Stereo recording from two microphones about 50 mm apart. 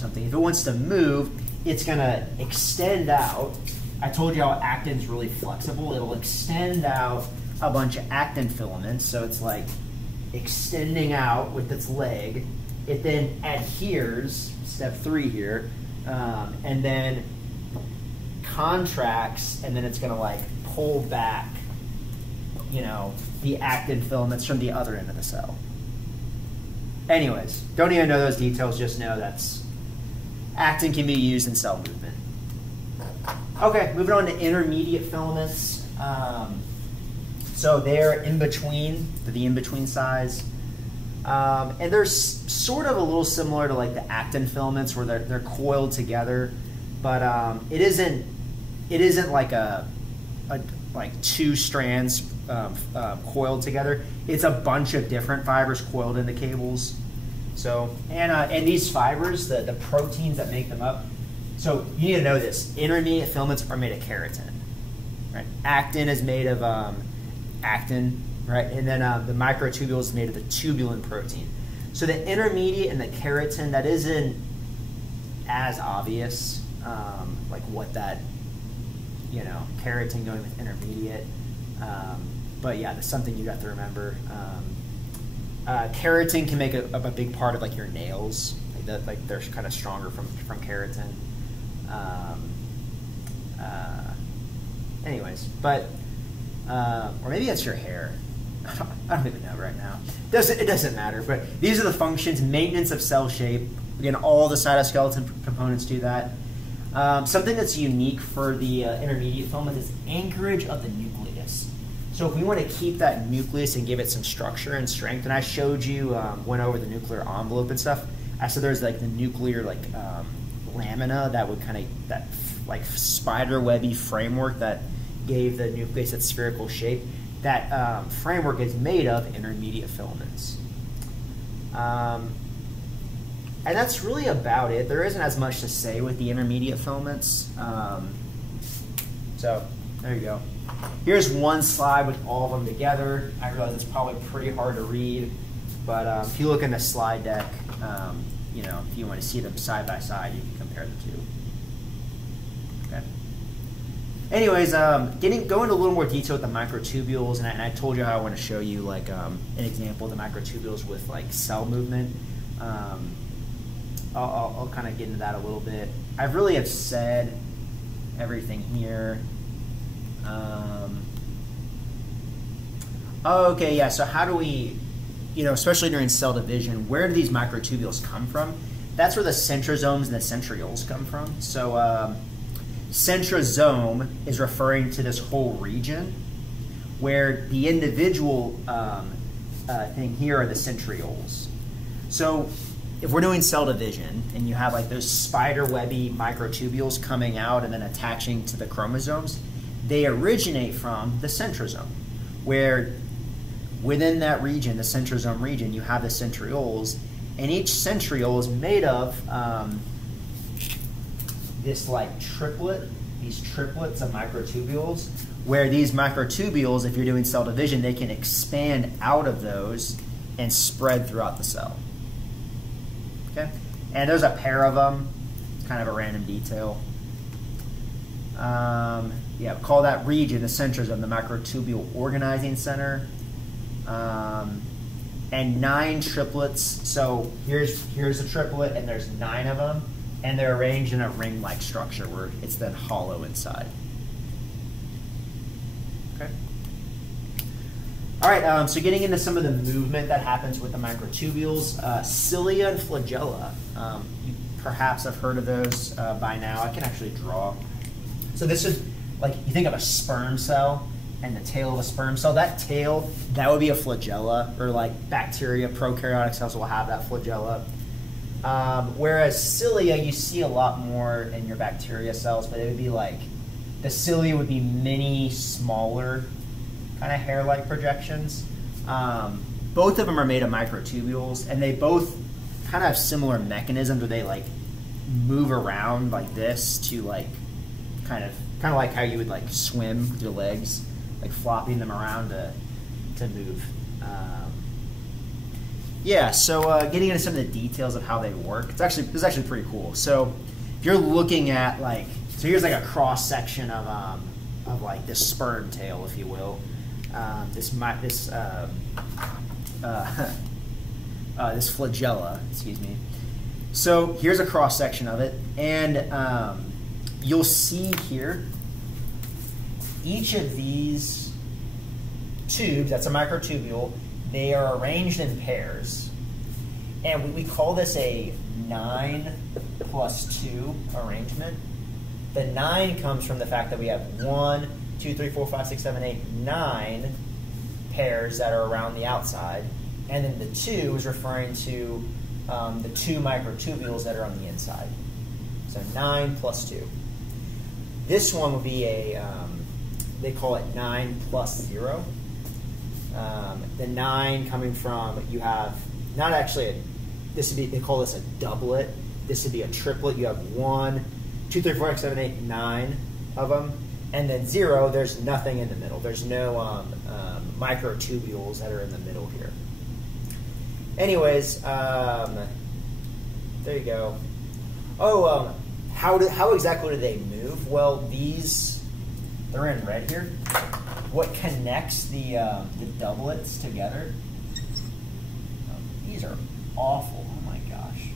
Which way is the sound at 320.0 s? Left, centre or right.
Right.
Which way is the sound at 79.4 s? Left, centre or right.
Centre.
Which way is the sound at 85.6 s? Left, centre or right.
Centre.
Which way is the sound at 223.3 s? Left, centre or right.
Centre.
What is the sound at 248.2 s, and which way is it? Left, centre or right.
Speech, centre.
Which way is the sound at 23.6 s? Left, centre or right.
Centre.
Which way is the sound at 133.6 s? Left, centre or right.
Centre.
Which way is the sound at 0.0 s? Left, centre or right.
Centre.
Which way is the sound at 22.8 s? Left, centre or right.
Right.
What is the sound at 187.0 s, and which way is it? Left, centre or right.
Speech, centre.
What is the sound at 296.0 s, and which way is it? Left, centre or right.
Speech, centre.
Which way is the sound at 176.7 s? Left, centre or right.
Right.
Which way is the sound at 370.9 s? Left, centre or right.
Right.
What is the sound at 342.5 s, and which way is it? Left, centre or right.
Speech, right.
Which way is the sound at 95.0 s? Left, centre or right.
Centre.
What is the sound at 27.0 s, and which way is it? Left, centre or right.
Speech, centre.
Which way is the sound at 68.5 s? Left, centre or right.
Centre.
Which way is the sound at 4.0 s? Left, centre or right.
Right.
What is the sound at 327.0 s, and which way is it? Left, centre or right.
Speech, right.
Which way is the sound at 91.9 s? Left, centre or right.
Centre.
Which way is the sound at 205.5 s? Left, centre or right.
Centre.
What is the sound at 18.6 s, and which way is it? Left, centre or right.
Speech, right.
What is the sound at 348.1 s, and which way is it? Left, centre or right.
Speech, right.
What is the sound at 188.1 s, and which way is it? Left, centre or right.
A man's voice, centre.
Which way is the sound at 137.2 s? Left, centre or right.
Right.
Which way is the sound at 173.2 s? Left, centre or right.
Centre.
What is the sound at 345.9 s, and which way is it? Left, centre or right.
Speech, right.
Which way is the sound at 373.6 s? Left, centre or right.
Right.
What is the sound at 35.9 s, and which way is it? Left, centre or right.
Speech, right.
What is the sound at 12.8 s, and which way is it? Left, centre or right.
Speech, centre.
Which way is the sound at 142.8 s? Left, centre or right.
Right.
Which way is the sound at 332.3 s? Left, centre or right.
Right.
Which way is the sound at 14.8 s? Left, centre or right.
Right.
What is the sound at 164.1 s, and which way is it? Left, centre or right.
Speech, centre.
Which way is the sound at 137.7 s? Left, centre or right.
Centre.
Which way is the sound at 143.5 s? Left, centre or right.
Right.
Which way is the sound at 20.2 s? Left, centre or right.
Right.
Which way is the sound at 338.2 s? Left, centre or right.
Right.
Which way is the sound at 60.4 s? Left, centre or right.
Centre.